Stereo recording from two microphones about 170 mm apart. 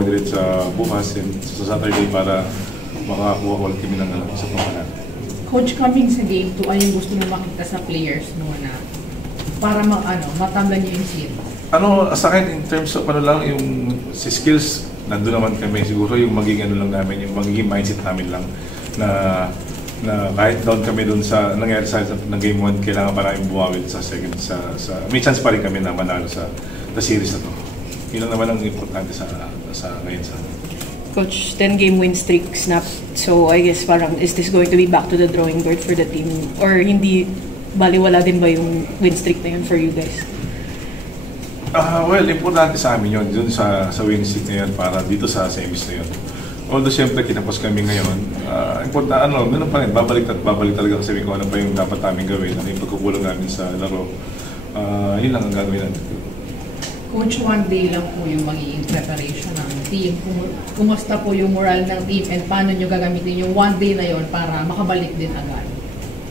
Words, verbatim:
Diretso sa bukas and sa Saturday para makakuha ulit kami ng isa pang panalo. Coach, coming sa game two, ano yung gusto mo makita sa players no, na para mag, ano, matamlan niyo yung seed? Ano, sa akin, in terms of ano lang, yung si skills, nandun naman kami. Siguro yung magiging ano lang namin, yung magiging mindset namin lang na na kahit down kami dun sa nangyari sa ng game one, kailangan pa namin bumawi sa second. Sa, sa, may chance pa rin kami na manalo sa, sa series na to. Yun lang naman ang importante sa, sa ngayon sa amin. Coach, ten game win streak snap. So I guess parang, is this going to be back to the drawing board for the team? Or hindi, baliwala din ba yung win streak na yun for you guys? Uh, well, importante sa amin yun, dun sa, sa win streak na yun para dito sa semis na yun. Although siyempre kinapos kami ngayon, uh, importante, ano, meron pa rin, babalik at babalik talaga kasi kung ano pa yung dapat namin gawin, ano yung pagkukulang namin sa laro. Uh, yun lang ang gagawin natin. Coach, one day lang po yung magiging preparation ng team. Kumusta po yung moral ng team and paano nyo gagamitin yung one day na yon para makabalik din agad?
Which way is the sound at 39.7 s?
55° left (ahead or behind).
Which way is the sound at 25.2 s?
5° left (ahead or behind).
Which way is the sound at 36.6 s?
80° left.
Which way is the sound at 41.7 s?
10° left (ahead or behind).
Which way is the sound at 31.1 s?
90° left.